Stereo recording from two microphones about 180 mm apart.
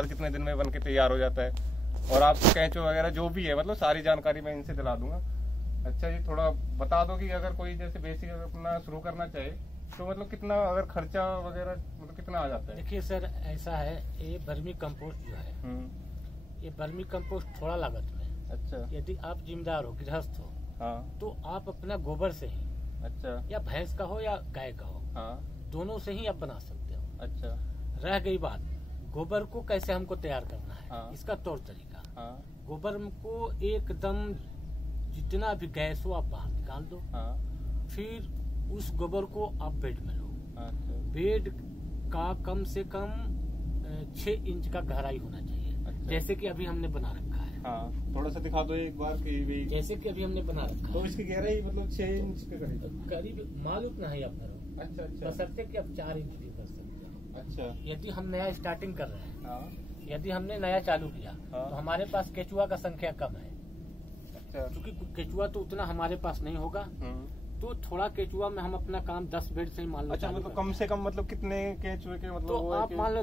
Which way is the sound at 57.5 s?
40° right (ahead or behind).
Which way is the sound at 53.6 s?
55° right (ahead or behind).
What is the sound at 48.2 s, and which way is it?
Speech, 25° right (ahead or behind).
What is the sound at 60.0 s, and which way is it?
Speech, 5° left (ahead or behind).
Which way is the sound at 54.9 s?
50° right (ahead or behind).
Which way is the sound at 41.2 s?
Centre (ahead or behind).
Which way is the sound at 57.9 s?
25° right (ahead or behind).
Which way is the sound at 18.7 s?
Centre (ahead or behind).